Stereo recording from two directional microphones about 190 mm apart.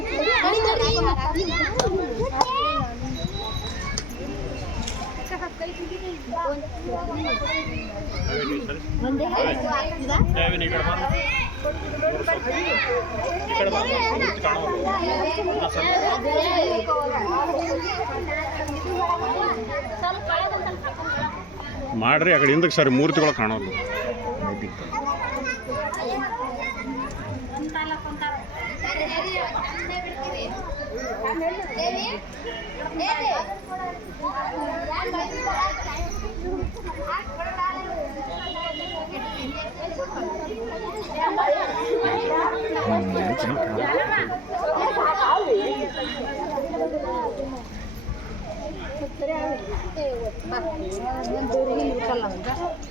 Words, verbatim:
ಮಾಡ್ರಿ ಆ ಕಡೆ ಹಿಂದಕ್ಕೆ ಸರಿ ಮೂರ್ತಿಗಳು ಕಾಣೋದು.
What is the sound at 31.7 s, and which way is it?
Children playing, 45° left (ahead or behind).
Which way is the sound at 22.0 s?
40° left (ahead or behind).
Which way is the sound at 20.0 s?
35° left (ahead or behind).